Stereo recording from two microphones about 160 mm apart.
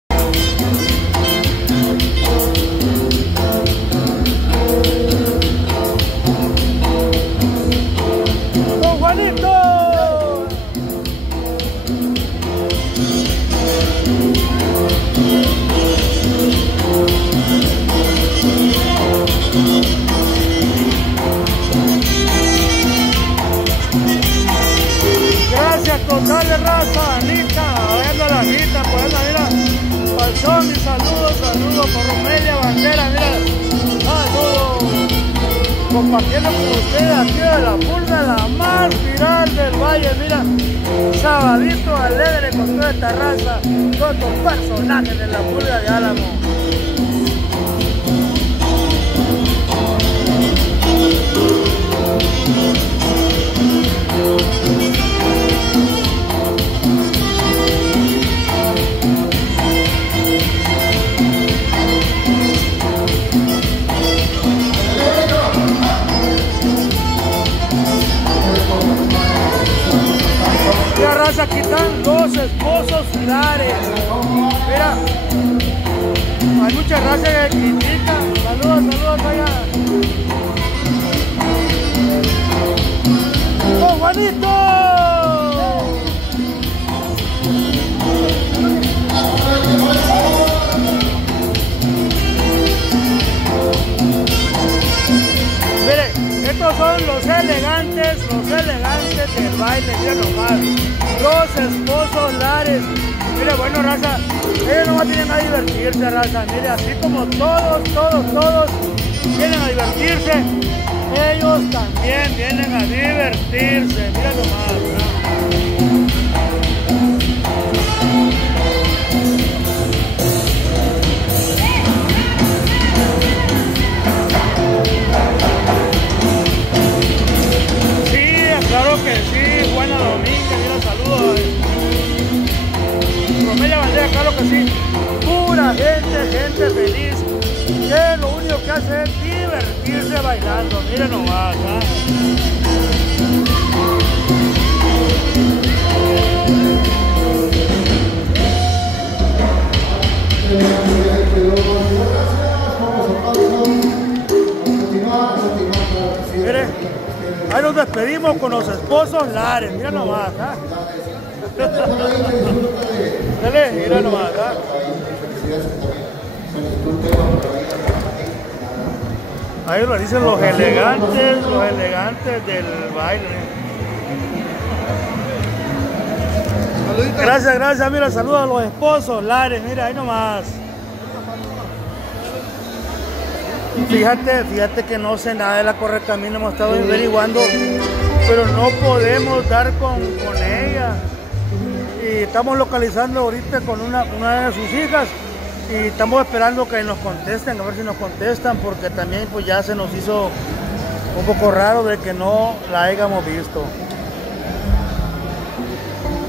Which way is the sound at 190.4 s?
15° left (ahead or behind).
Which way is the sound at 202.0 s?
5° right (ahead or behind).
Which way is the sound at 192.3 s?
15° left (ahead or behind).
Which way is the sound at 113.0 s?
5° left (ahead or behind).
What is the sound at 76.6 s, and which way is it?
Speech, 20° left (ahead or behind).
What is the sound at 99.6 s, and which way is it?
Speech, 20° left (ahead or behind).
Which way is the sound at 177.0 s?
Centre (ahead or behind).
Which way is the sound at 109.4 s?
Centre (ahead or behind).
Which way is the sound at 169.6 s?
15° left (ahead or behind).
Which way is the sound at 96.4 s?
20° left (ahead or behind).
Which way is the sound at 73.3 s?
20° left (ahead or behind).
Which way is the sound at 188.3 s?
20° left (ahead or behind).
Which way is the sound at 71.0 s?
20° left (ahead or behind).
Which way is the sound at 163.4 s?
5° left (ahead or behind).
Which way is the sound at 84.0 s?
25° right (ahead or behind).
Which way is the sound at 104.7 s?
15° left (ahead or behind).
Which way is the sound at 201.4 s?
15° left (ahead or behind).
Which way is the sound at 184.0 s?
15° left (ahead or behind).